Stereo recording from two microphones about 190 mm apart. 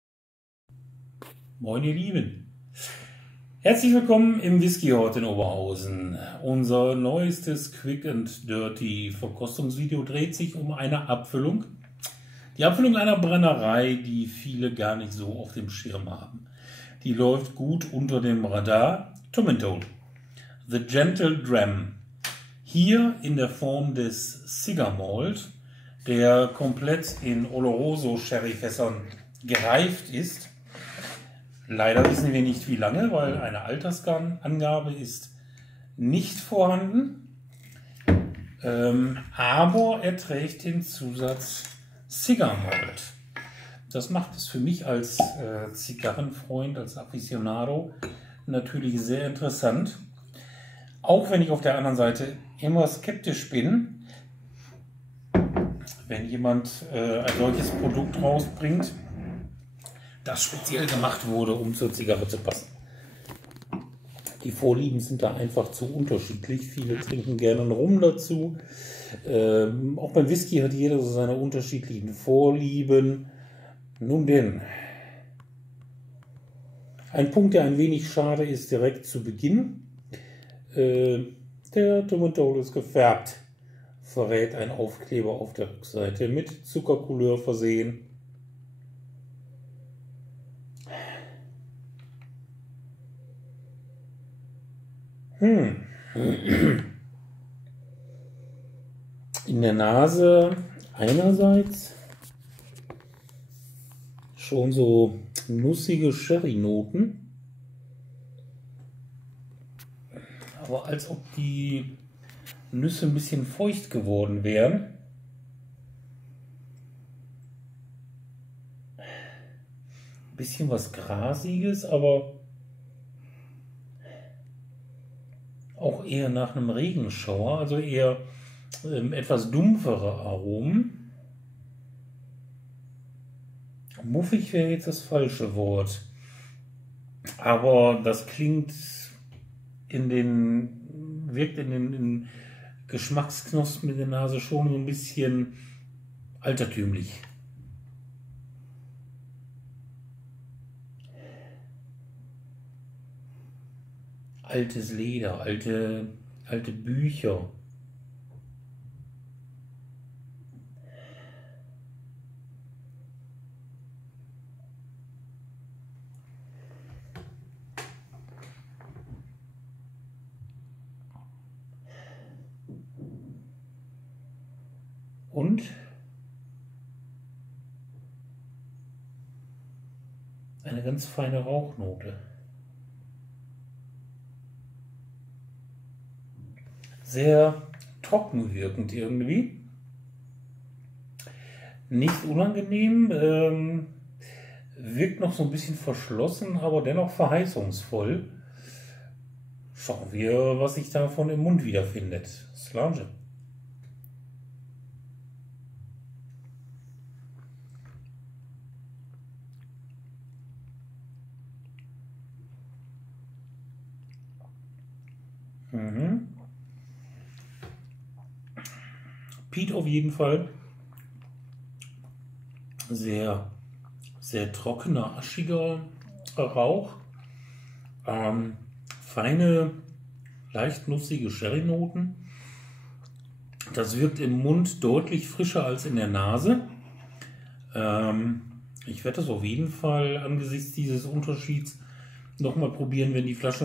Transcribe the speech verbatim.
Moin ihr Lieben, herzlich willkommen im Whisky-Hort in Oberhausen. Unser neuestes Quick and Dirty Verkostungsvideo dreht sich um eine Abfüllung. Die Abfüllung einer Brennerei, die viele gar nicht so auf dem Schirm haben. Die läuft gut unter dem Radar. Tomintoul, The Gentle Dram. Hier in der Form des Cigar Malt, der komplett in Oloroso Sherryfässern gereift ist. Leider wissen wir nicht wie lange, weil eine Altersangabe ist nicht vorhanden. Ähm, aber er trägt den Zusatz Cigar Malt. Das macht es für mich als äh, Zigarrenfreund, als Aficionado natürlich sehr interessant. Auch wenn ich auf der anderen Seite immer skeptisch bin, wenn jemand äh, ein solches Produkt rausbringt, das speziell gemacht wurde, um zur Zigarre zu passen. Die Vorlieben sind da einfach zu unterschiedlich. Viele trinken gerne einen Rum dazu. Ähm, auch beim Whisky hat jeder so seine unterschiedlichen Vorlieben. Nun denn, ein Punkt, der ein wenig schade ist, direkt zu Beginn. Äh, der Tomintoul ist gefärbt. Verrät ein Aufkleber auf der Rückseite mit Zuckercouleur versehen. Hm. In der Nase einerseits schon so nussige Sherry-Noten, aber als ob die Nüsse ein bisschen feucht geworden wären. Ein bisschen was Grasiges, aber auch eher nach einem Regenschauer, also eher ähm, etwas dumpfere Aromen. Muffig wäre jetzt das falsche Wort, aber das klingt in den, wirkt in den in Geschmacksknospen in der Nase schon so ein bisschen altertümlich. Altes Leder, alte, alte Bücher. Und eine ganz feine Rauchnote. Sehr trocken wirkend irgendwie. Nicht unangenehm, ähm, wirkt noch so ein bisschen verschlossen, aber dennoch verheißungsvoll. Schauen wir, was sich davon im Mund wiederfindet. Slange. Mhm. Peat auf jeden Fall. Sehr, sehr trockener, aschiger Rauch. Ähm, feine, leicht nussige Sherry-Noten. Das wirkt im Mund deutlich frischer als in der Nase. Ähm, ich werde das auf jeden Fall angesichts dieses Unterschieds nochmal probieren, wenn die Flasche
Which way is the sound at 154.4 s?
5° left (ahead or behind).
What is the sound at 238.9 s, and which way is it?
Speech, centre (ahead or behind).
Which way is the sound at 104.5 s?
20° left (ahead or behind).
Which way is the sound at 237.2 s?
Centre (ahead or behind).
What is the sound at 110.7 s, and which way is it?
Speech, centre (ahead or behind).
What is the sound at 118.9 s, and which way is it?
Gasp, centre (ahead or behind).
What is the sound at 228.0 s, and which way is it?
Speech, centre (ahead or behind).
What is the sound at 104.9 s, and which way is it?
Speech, centre (ahead or behind).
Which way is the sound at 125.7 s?
Centre (ahead or behind).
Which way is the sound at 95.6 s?
15° left (ahead or behind).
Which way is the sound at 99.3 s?
15° left (ahead or behind).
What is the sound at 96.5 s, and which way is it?
Speech, centre (ahead or behind).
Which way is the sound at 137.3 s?
10° left (ahead or behind).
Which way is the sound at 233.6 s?
5° left (ahead or behind).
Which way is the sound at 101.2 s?
20° left (ahead or behind).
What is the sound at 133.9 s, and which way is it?
Speech, centre (ahead or behind).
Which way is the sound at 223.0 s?
Centre (ahead or behind).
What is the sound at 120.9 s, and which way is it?
Speech, 5° left (ahead or behind).